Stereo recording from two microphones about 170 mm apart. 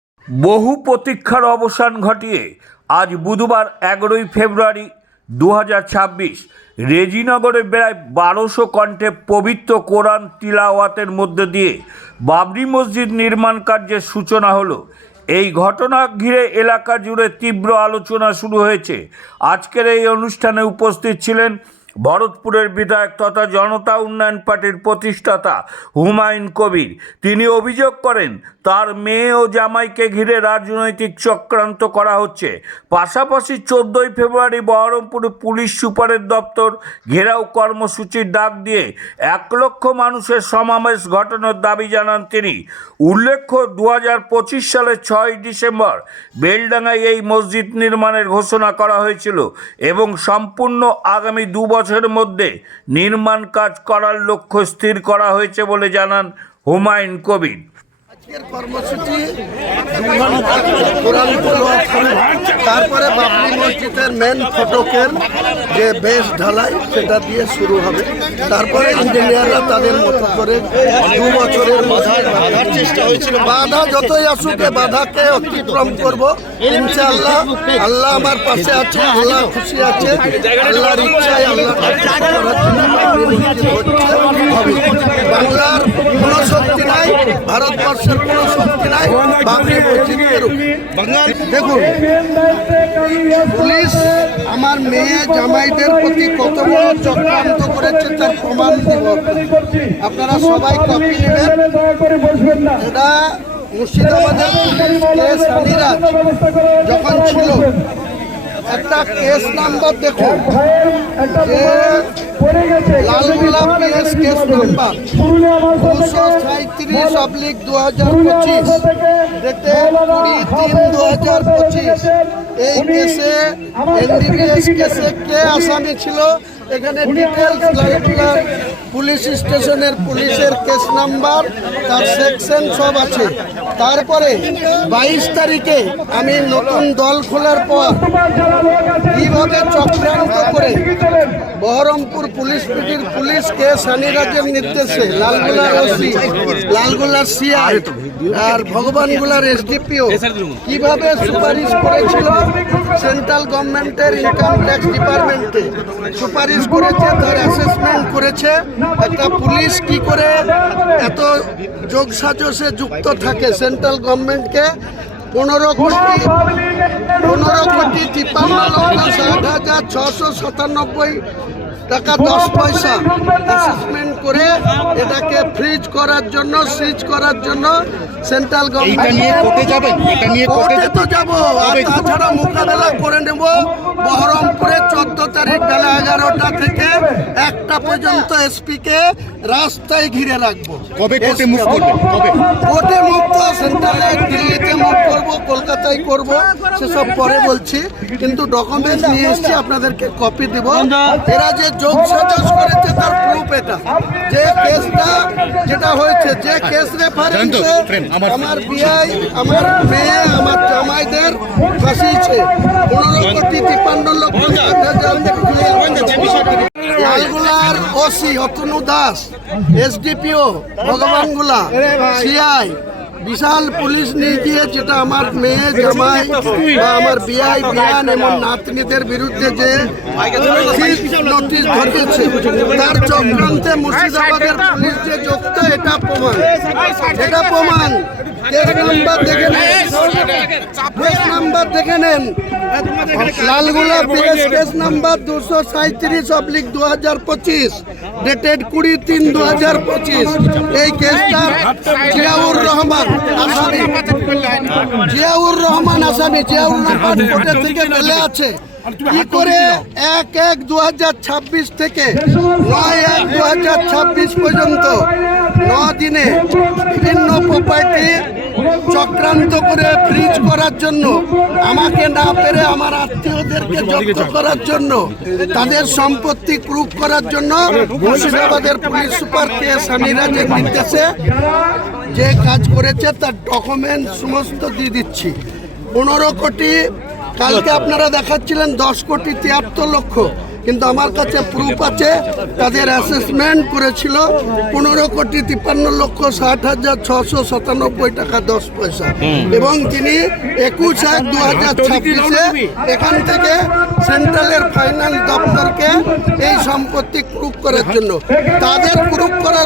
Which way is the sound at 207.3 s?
90° right.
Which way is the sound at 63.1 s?
35° left (ahead or behind).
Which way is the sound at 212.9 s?
30° right (ahead or behind).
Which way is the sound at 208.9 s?
20° right (ahead or behind).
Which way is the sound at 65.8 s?
25° right (ahead or behind).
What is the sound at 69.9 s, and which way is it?
Speech, 70° left (ahead or behind).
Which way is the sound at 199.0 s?
55° right (ahead or behind).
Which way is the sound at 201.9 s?
10° right (ahead or behind).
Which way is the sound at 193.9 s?
75° right (ahead or behind).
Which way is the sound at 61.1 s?
30° right (ahead or behind).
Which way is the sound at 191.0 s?
65° right (ahead or behind).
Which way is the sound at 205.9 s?
10° right (ahead or behind).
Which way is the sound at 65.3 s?
40° right (ahead or behind).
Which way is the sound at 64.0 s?
5° right (ahead or behind).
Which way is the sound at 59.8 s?
35° right (ahead or behind).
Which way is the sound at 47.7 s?
10° right (ahead or behind).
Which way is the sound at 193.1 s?
40° right (ahead or behind).